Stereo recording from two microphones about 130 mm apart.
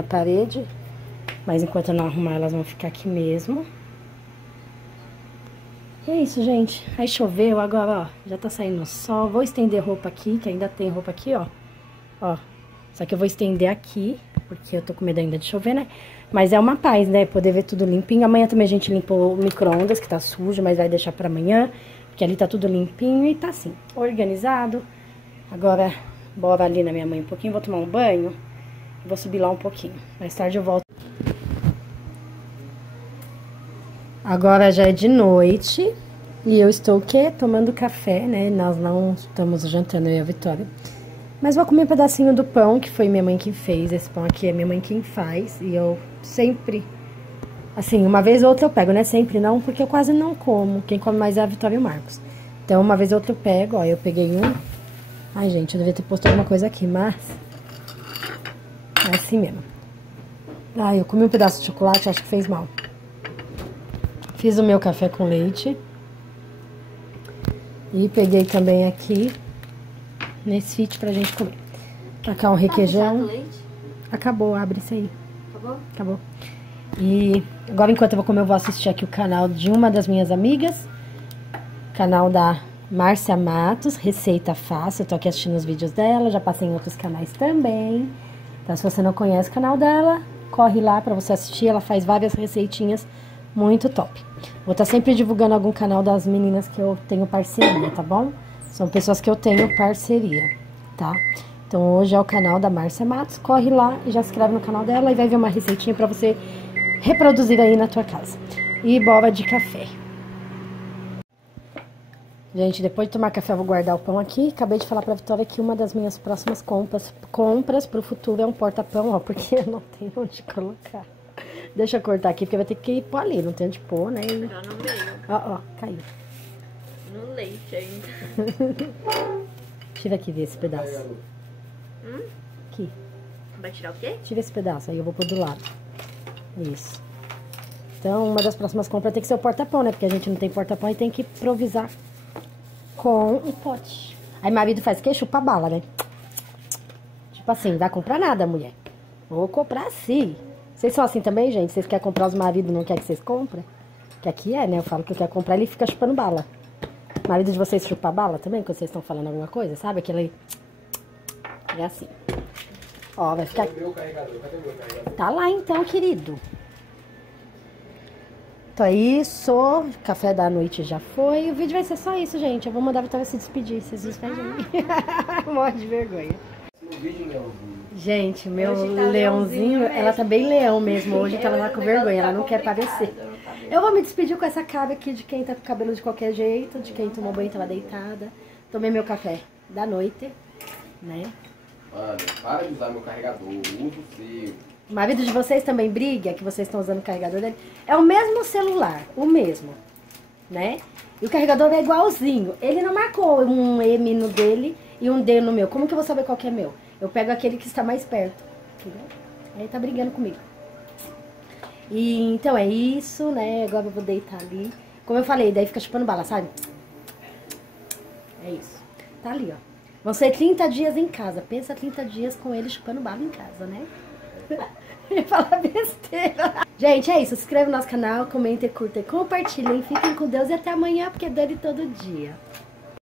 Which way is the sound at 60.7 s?
20° right (ahead or behind).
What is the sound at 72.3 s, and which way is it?
A woman's voice, 25° right (ahead or behind).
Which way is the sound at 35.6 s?
30° right (ahead or behind).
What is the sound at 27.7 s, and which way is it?
A woman's voice, 5° right (ahead or behind).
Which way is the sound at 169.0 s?
20° left (ahead or behind).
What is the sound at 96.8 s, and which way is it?
Speech, 35° right (ahead or behind).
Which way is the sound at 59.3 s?
20° right (ahead or behind).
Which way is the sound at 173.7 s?
Centre (ahead or behind).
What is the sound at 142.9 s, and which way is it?
Speech, 15° left (ahead or behind).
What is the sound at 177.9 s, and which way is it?
A woman's voice, 5° left (ahead or behind).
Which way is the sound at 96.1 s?
15° right (ahead or behind).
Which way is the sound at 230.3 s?
Centre (ahead or behind).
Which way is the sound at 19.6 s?
15° left (ahead or behind).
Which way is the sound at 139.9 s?
15° left (ahead or behind).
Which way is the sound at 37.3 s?
15° right (ahead or behind).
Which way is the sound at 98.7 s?
Centre (ahead or behind).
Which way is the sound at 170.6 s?
10° left (ahead or behind).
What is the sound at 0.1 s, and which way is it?
A woman's voice, 25° left (ahead or behind).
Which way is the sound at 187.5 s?
Centre (ahead or behind).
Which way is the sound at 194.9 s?
5° left (ahead or behind).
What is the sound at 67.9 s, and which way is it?
Speech, 30° right (ahead or behind).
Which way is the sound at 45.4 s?
25° right (ahead or behind).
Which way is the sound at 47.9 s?
15° right (ahead or behind).